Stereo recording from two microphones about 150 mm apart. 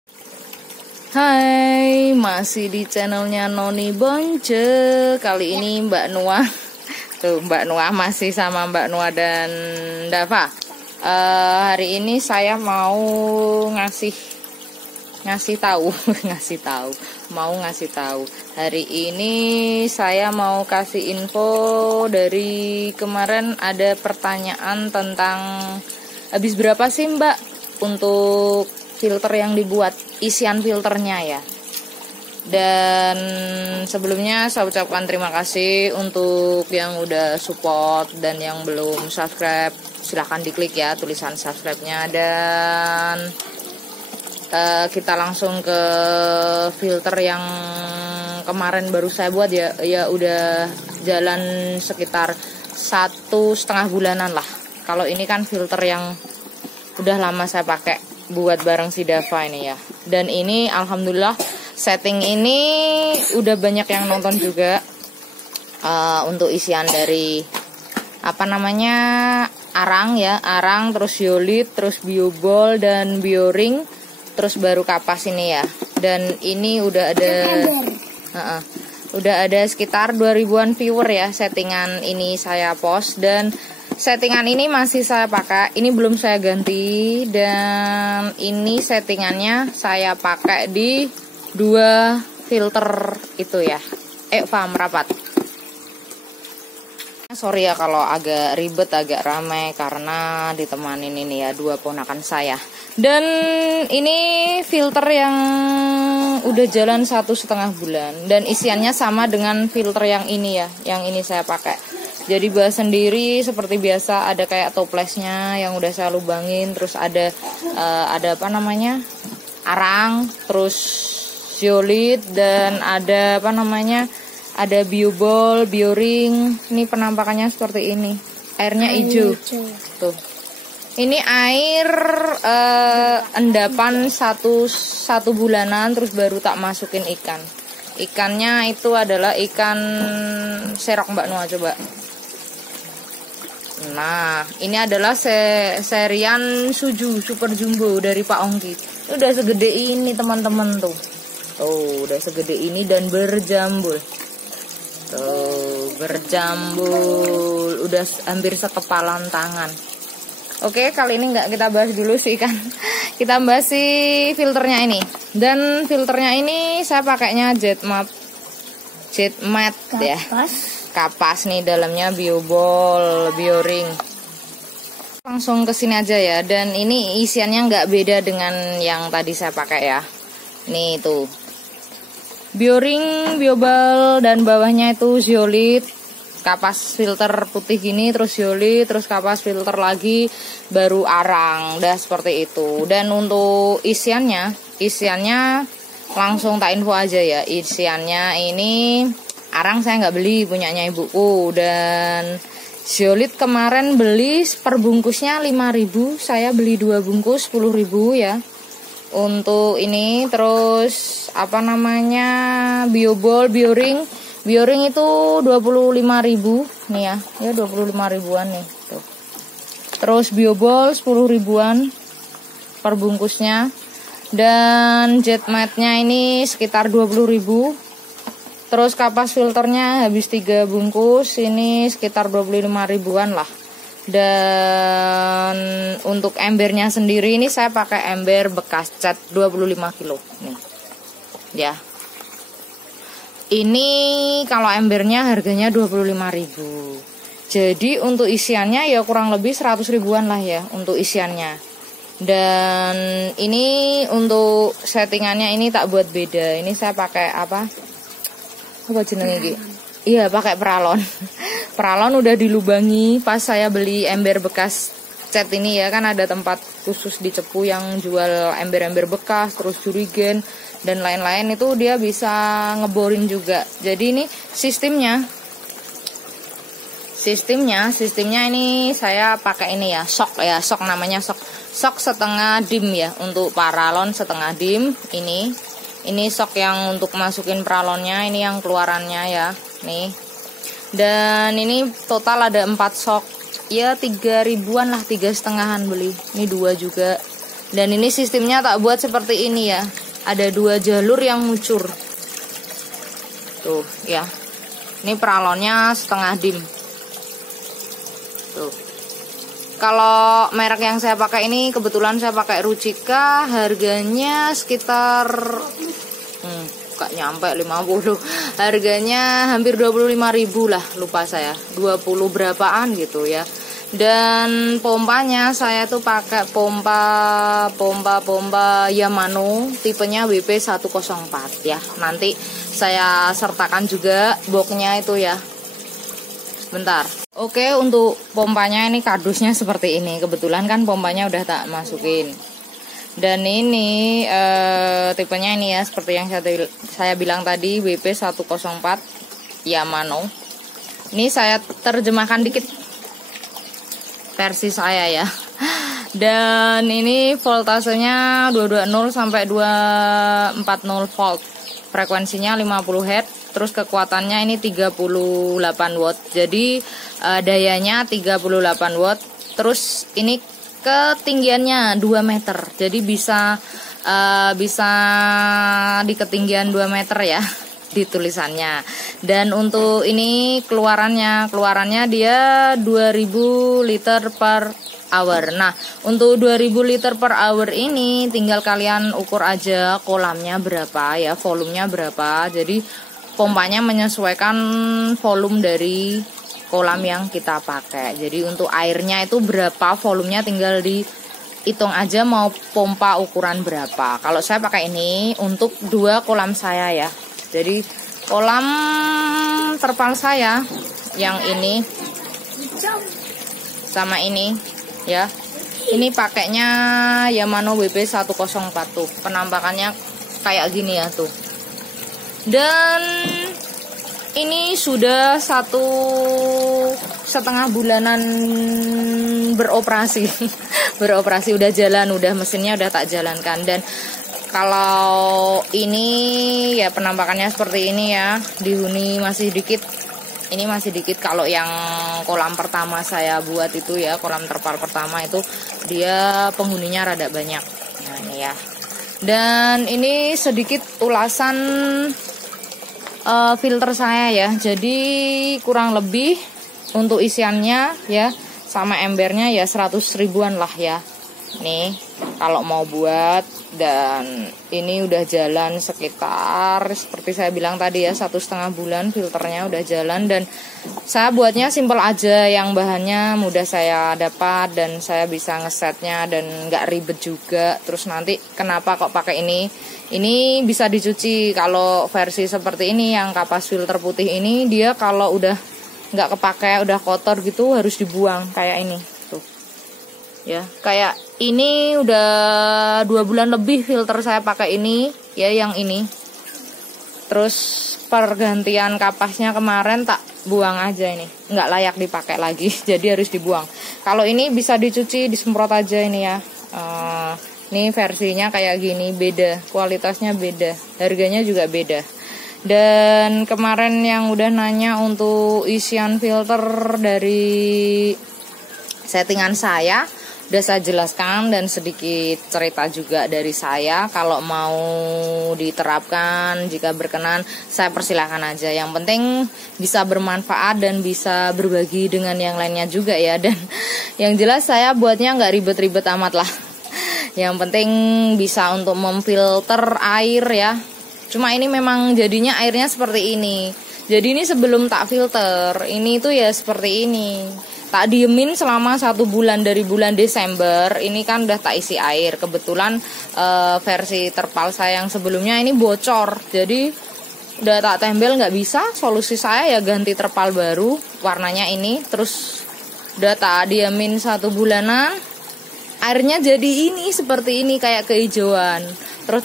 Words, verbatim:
Hai, masih di channelnya Noni Bonce. Kali ini Mbak Nuah, tuh Mbak Nuah masih sama Mbak Nuah dan Dava. uh, Hari ini saya mau ngasih ngasih tahu, ngasih tahu, mau ngasih tahu. Hari ini saya mau kasih info. Dari kemarin ada pertanyaan tentang habis berapa sih Mbak untuk filter yang dibuat, isian filternya ya. Dan sebelumnya saya ucapkan terima kasih untuk yang udah support, dan yang belum subscribe silahkan diklik ya tulisan subscribe-nya. Dan uh, kita langsung ke filter yang kemarin baru saya buat ya. Ya udah jalan sekitar satu setengah bulanan lah. Kalau ini kan filter yang udah lama saya pakai buat bareng si Dava ini ya. Dan ini alhamdulillah setting ini udah banyak yang nonton juga. uh, Untuk isian dari apa namanya, arang ya, arang, terus Yolit, terus biobol dan bioring, terus baru kapas ini ya. Dan ini udah ada uh -uh, udah ada sekitar dua ribuan viewer ya settingan ini saya post. Dan settingan ini masih saya pakai, ini belum saya ganti. Dan ini settingannya saya pakai di dua filter itu ya. Eh, paham rapat. Sorry ya kalau agak ribet, agak ramai karena ditemanin ini ya dua ponakan saya. Dan ini filter yang udah jalan satu setengah bulan. Dan isiannya sama dengan filter yang ini ya, yang ini saya pakai. Jadi bahan sendiri seperti biasa, ada kayak toplesnya yang udah saya lubangin, terus ada uh, ada apa namanya, arang, terus Yolit, dan ada apa namanya, ada biobol, bioring. Ini penampakannya seperti ini, airnya hijau. Tuh, ini air uh, endapan satu satu bulanan, terus baru tak masukin ikan. Ikannya itu adalah ikan serok Mbak Nuah, coba. Nah, ini adalah se serian Suju super jumbo dari Pak Ongki. Ini udah segede ini teman-teman tuh. Tuh, udah segede ini dan berjambul. Tuh, berjambul. Udah hampir sekepalan tangan. Oke, kali ini nggak kita bahas dulu sih kan. Kita bahas si filternya ini. Dan filternya ini saya pakainya Jetmat. Jetmat ya. Kapas nih, dalamnya biobol, bioring. Langsung ke sini aja ya. Dan ini isiannya nggak beda dengan yang tadi saya pakai ya. Nih tuh, bioring, biobol, dan bawahnya itu Yolit. Kapas filter putih gini, terus Yolit, terus kapas filter lagi, baru arang. Udah seperti itu. Dan untuk isiannya, isiannya langsung tak info aja ya. Isiannya ini arang saya nggak beli, punyanya ibuku. Dan Yolit kemarin beli per bungkusnya lima ribu, saya beli dua bungkus sepuluh ribu ya. Untuk ini terus apa namanya, biobol, bioring. Bioring itu dua puluh lima ribu nih ya. Ya dua puluh lima ribuan nih tuh. Terus biobol sepuluh ribuan per bungkusnya. Dan Jetmatnya ini sekitar dua puluh ribu. Terus kapas filternya habis tiga bungkus, ini sekitar dua puluh lima ribuan lah. Dan untuk embernya sendiri ini saya pakai ember bekas cat dua puluh lima kilo nih. Ya. Ini kalau embernya harganya dua puluh lima ribu. Jadi untuk isiannya ya kurang lebih seratus ribuan lah ya untuk isiannya. Dan ini untuk settingannya ini tak buat beda. Ini saya pakai apa? Apa jenenge iki? Iya, pakai peralon. Peralon udah dilubangi pas saya beli ember bekas cat ini ya, kan ada tempat khusus di Cepu yang jual ember-ember bekas, terus jurigen dan lain-lain, itu dia bisa ngeborin juga. Jadi ini sistemnya Sistemnya, sistemnya ini saya pakai ini ya, sok ya, sok namanya sok. Sok setengah dim ya, untuk paralon setengah dim ini. Ini sok yang untuk masukin peralonnya, ini yang keluarannya ya, nih. Dan ini total ada empat sok, ya tiga ribuan lah, tiga setengahan beli. Ini dua juga, Dan ini sistemnya tak buat seperti ini ya. Ada dua jalur yang ngucur. Tuh ya. Ini peralonnya setengah dim. Tuh. Kalau merek yang saya pakai ini kebetulan saya pakai Ruchika, harganya sekitar hmm, gak nyampe lima puluh. Harganya hampir dua puluh lima ribu lah, lupa saya. dua puluh berapaan gitu ya. Dan pompanya saya tuh pakai pompa pompa pompa Yamano tipenya W P seratus empat ya. Nanti saya sertakan juga boxnya itu ya. Bentar. Oke, untuk pompanya ini kardusnya seperti ini. Kebetulan kan pompanya udah tak masukin. Dan ini eh, tipenya ini ya, seperti yang saya, saya bilang tadi, W P seratus empat Yamano. Ini saya terjemahkan dikit versi saya ya. Dan ini voltasenya dua ratus dua puluh sampai dua ratus empat puluh volt. Frekuensinya lima puluh hertz. Terus kekuatannya ini tiga puluh delapan watt. Jadi uh, dayanya tiga puluh delapan watt. Terus ini ketinggiannya dua meter. Jadi bisa uh, bisa di ketinggian dua meter ya di tulisannya. Dan untuk ini keluarannya, keluarannya dia dua ribu liter per hour. Nah, untuk dua ribu liter per hour ini tinggal kalian ukur aja kolamnya berapa ya, volumenya berapa. Jadi pompanya menyesuaikan volume dari kolam yang kita pakai. Jadi untuk airnya itu berapa volumenya tinggal dihitung aja mau pompa ukuran berapa. Kalau saya pakai ini untuk dua kolam saya ya. Jadi kolam terpal saya yang ini sama ini ya. Ini pakainya Yamano W P seratus empat tuh. Penampakannya kayak gini ya tuh. Dan ini sudah satu setengah bulanan beroperasi. Beroperasi udah jalan, udah mesinnya udah tak jalankan. Dan kalau ini ya penampakannya seperti ini ya. Dihuni masih dikit. Ini masih dikit. Kalau yang kolam pertama saya buat itu ya, kolam terpal pertama itu dia penghuninya rada banyak. Nah ini ya. Dan ini sedikit ulasan uh, filter saya ya. Jadi kurang lebih untuk isiannya ya sama embernya ya seratus ribuan lah ya. Nih kalau mau buat. Dan ini udah jalan sekitar seperti saya bilang tadi ya, satu setengah bulan filternya udah jalan. Dan saya buatnya simple aja, yang bahannya mudah saya dapat dan saya bisa ngesetnya dan nggak ribet juga. Terus nanti kenapa kok pakai ini? Ini bisa dicuci. Kalau versi seperti ini yang kapas filter putih ini, dia kalau udah nggak kepakai, udah kotor gitu harus dibuang kayak ini tuh ya. Kayak ini udah dua bulan lebih filter saya pakai ini ya, yang ini. Terus pergantian kapasnya kemarin tak buang aja, ini nggak layak dipakai lagi jadi harus dibuang. Kalau ini bisa dicuci, disemprot aja ini ya. uh, Ini versinya kayak gini, beda, kualitasnya beda, harganya juga beda. Dan kemarin yang udah nanya untuk isian filter dari settingan saya, udah saya jelaskan dan sedikit cerita juga dari saya. Kalau mau diterapkan, jika berkenan, saya persilahkan aja. Yang penting bisa bermanfaat dan bisa berbagi dengan yang lainnya juga ya. Dan yang jelas saya buatnya nggak ribet-ribet amat lah. Yang penting bisa untuk memfilter air ya. Cuma ini memang jadinya airnya seperti ini. Jadi ini sebelum tak filter, ini tuh ya seperti ini. Tak diemin selama satu bulan, dari bulan Desember. Ini kan udah tak isi air. Kebetulan e, versi terpal saya yang sebelumnya ini bocor. Jadi udah tak tembel nggak bisa. Solusi saya ya ganti terpal baru, warnanya ini. Terus udah tak diemin satu bulanan, airnya jadi ini seperti ini, kayak kehijauan. Terus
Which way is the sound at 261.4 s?
5° right (ahead or behind).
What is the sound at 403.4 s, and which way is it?
Speech, centre (ahead or behind).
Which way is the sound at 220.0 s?
5° right (ahead or behind).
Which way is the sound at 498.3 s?
5° left (ahead or behind).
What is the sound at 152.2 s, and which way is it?
Speech, 15° right (ahead or behind).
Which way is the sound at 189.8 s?
Centre (ahead or behind).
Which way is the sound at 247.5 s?
5° left (ahead or behind).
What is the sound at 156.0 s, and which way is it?
Speech, centre (ahead or behind).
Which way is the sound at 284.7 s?
Centre (ahead or behind).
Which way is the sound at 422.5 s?
Centre (ahead or behind).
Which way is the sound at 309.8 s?
5° left (ahead or behind).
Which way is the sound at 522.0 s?
5° left (ahead or behind).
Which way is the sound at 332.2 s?
5° left (ahead or behind).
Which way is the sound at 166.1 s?
Centre (ahead or behind).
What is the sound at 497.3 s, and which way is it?
Speech, 10° left (ahead or behind).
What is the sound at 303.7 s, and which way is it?
A woman's voice, 5° left (ahead or behind).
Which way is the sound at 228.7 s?
5° right (ahead or behind).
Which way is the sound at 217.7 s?
15° right (ahead or behind).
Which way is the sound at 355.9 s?
Centre (ahead or behind).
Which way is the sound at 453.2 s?
10° left (ahead or behind).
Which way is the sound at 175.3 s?
Centre (ahead or behind).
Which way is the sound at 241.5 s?
Centre (ahead or behind).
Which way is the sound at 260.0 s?
5° right (ahead or behind).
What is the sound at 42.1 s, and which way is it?
Speech, 15° right (ahead or behind).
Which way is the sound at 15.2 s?
5° right (ahead or behind).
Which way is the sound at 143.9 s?
Centre (ahead or behind).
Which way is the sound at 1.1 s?
Centre (ahead or behind).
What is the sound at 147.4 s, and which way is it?
Speech, 5° right (ahead or behind).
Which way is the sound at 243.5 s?
Centre (ahead or behind).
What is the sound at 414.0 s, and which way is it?
Speech, 5° left (ahead or behind).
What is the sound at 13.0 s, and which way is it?
Raindrop, 10° right (ahead or behind).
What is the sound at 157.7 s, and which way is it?
Speech, 10° right (ahead or behind).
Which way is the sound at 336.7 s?
Centre (ahead or behind).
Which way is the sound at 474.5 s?
Centre (ahead or behind).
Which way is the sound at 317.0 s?
Centre (ahead or behind).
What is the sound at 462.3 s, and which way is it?
Speech, 5° right (ahead or behind).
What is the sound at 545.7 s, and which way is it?
A woman's voice, centre (ahead or behind).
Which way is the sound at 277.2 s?
10° left (ahead or behind).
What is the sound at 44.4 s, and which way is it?
Speech, 5° right (ahead or behind).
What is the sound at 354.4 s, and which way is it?
Speech, 5° right (ahead or behind).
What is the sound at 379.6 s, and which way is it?
Speech, centre (ahead or behind).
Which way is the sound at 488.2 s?
15° left (ahead or behind).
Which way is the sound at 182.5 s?
Centre (ahead or behind).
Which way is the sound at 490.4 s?
5° left (ahead or behind).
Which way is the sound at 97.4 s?
Centre (ahead or behind).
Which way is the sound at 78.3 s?
Centre (ahead or behind).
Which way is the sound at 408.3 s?
Centre (ahead or behind).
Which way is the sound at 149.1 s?
15° right (ahead or behind).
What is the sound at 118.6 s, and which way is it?
A woman's voice, 5° right (ahead or behind).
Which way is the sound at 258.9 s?
15° right (ahead or behind).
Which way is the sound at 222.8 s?
5° right (ahead or behind).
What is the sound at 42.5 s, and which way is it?
Speech, centre (ahead or behind).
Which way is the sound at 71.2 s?
5° right (ahead or behind).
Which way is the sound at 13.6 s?
Centre (ahead or behind).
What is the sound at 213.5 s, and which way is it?
Speech, 5° right (ahead or behind).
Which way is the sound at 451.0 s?
Centre (ahead or behind).